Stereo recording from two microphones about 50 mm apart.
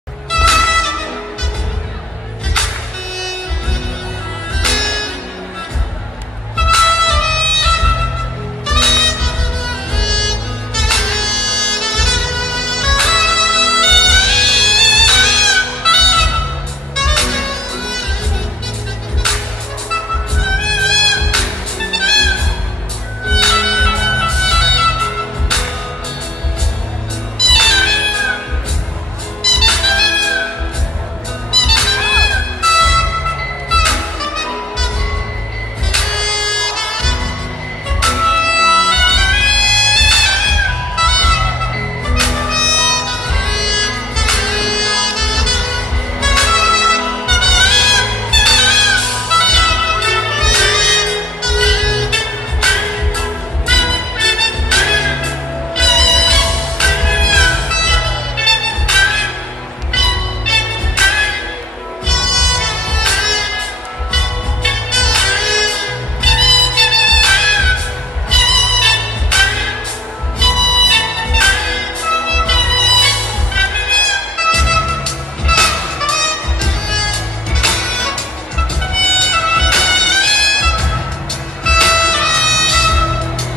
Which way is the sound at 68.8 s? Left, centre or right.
Centre.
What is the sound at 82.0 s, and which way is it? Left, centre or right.
Bagpipes, centre.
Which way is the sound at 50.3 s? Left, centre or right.
Centre.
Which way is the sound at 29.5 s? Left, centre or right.
Centre.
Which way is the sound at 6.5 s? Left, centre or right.
Centre.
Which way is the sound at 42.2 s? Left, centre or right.
Centre.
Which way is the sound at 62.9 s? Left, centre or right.
Centre.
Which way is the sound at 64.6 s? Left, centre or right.
Centre.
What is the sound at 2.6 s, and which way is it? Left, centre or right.
Music, centre.